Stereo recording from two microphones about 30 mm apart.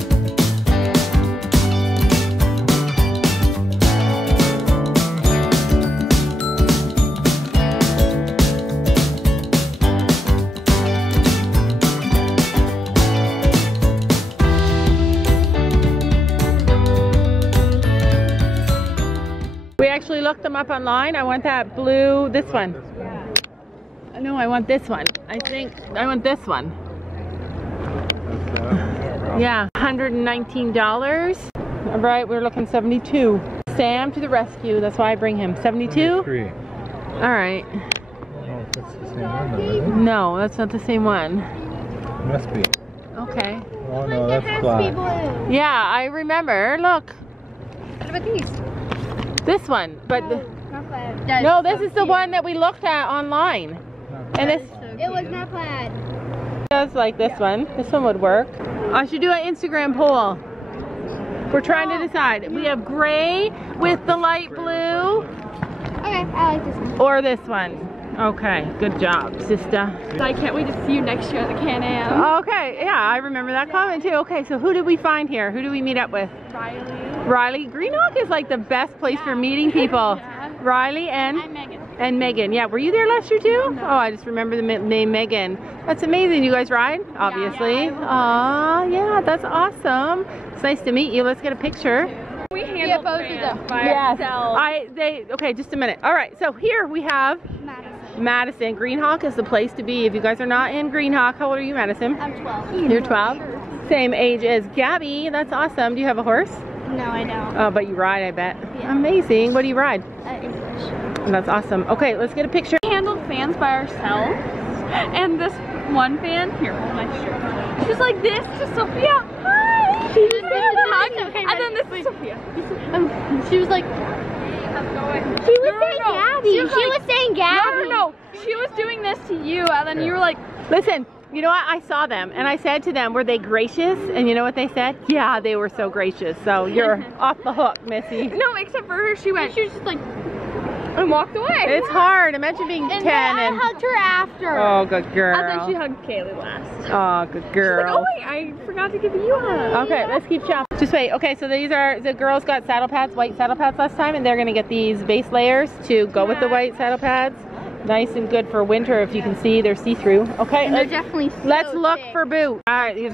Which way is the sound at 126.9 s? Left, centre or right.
Centre.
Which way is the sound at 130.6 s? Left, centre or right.
Right.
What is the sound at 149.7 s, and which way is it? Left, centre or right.
Speech, right.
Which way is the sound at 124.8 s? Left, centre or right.
Centre.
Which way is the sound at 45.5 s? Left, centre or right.
Right.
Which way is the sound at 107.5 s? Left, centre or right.
Centre.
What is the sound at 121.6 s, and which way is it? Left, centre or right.
Speech, centre.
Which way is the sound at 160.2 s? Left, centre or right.
Right.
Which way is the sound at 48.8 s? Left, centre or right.
Centre.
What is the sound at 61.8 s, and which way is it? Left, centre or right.
Speech, centre.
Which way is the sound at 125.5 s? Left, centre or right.
Left.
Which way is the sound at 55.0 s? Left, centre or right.
Left.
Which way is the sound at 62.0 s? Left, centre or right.
Centre.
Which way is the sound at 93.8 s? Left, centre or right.
Right.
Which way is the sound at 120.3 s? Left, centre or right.
Left.